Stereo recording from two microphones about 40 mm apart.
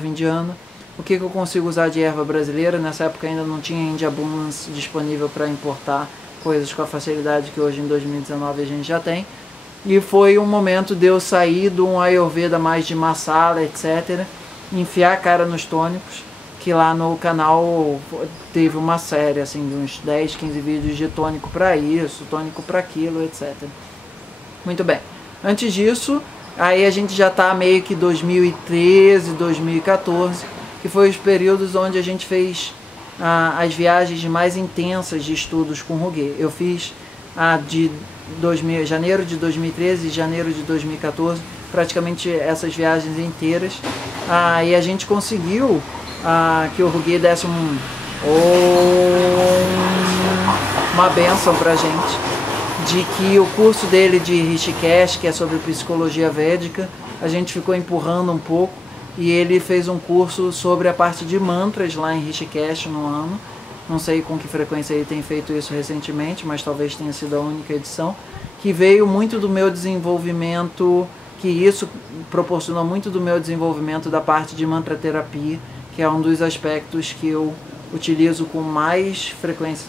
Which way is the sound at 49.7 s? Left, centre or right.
Right.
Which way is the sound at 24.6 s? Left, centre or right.
Centre.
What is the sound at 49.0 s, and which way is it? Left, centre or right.
Music, right.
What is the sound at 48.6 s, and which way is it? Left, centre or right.
Vehicle, centre.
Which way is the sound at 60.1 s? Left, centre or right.
Centre.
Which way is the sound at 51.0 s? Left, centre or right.
Centre.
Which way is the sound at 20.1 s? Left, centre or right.
Centre.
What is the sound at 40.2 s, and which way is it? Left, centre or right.
Speech, centre.